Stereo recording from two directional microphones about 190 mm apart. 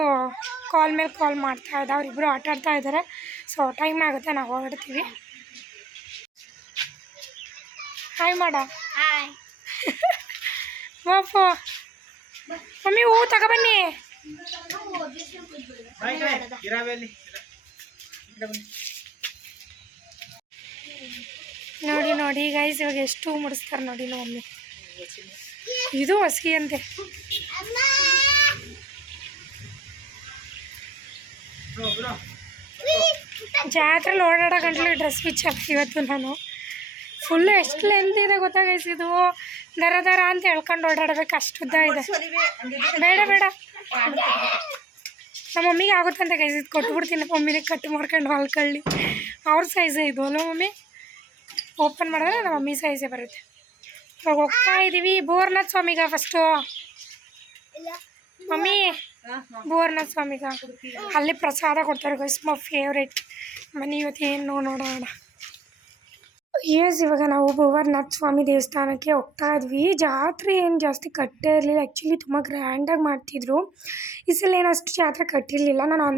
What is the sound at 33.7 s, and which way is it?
A woman's voice, centre (ahead or behind).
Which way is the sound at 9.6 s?
15° left (ahead or behind).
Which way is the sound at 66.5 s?
25° right (ahead or behind).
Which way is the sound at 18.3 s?
15° left (ahead or behind).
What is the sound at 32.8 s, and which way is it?
Splash, 20° left (ahead or behind).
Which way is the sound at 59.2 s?
15° right (ahead or behind).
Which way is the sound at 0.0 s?
Centre (ahead or behind).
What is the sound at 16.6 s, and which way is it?
A child's voice, 10° left (ahead or behind).